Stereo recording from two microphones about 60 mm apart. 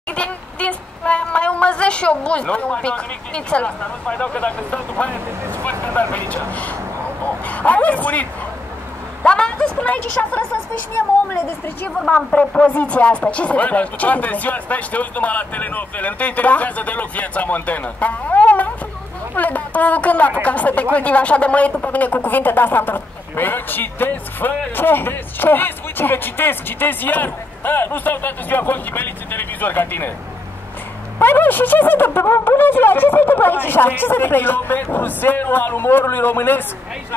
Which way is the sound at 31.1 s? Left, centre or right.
Left.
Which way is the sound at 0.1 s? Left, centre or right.
Left.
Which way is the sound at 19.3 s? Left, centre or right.
Left.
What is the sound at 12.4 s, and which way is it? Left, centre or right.
Speech, left.